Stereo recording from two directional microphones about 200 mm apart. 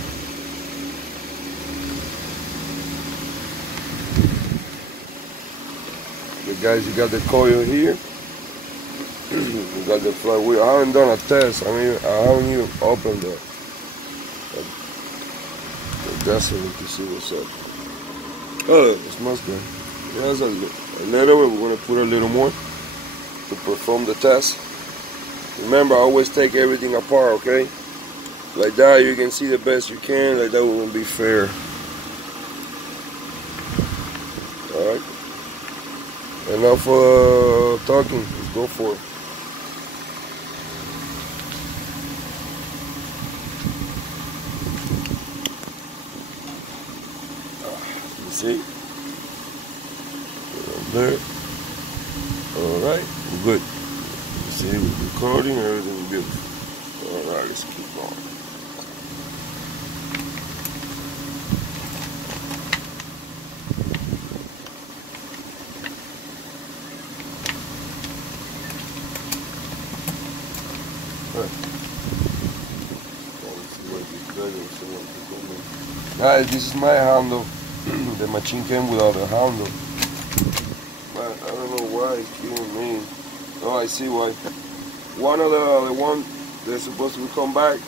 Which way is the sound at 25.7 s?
25° right (ahead or behind).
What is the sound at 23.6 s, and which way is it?
Speech, 25° right (ahead or behind).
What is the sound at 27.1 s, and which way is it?
Speech, 10° right (ahead or behind).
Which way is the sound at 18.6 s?
40° right (ahead or behind).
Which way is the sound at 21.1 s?
25° right (ahead or behind).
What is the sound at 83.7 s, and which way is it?
Speech, 20° right (ahead or behind).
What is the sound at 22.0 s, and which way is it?
Speech, 25° right (ahead or behind).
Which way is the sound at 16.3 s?
15° right (ahead or behind).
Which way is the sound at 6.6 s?
10° right (ahead or behind).